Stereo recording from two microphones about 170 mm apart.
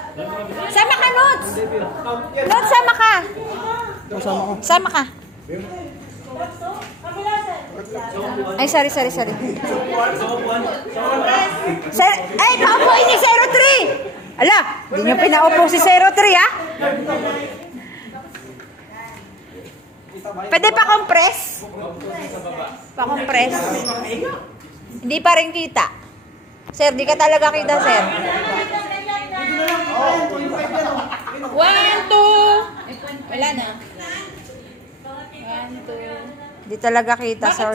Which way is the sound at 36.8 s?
5° left (ahead or behind).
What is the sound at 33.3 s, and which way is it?
A woman's voice, 50° right (ahead or behind).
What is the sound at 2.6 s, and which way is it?
A woman's voice, 10° left (ahead or behind).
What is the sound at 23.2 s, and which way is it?
A woman's voice, 5° right (ahead or behind).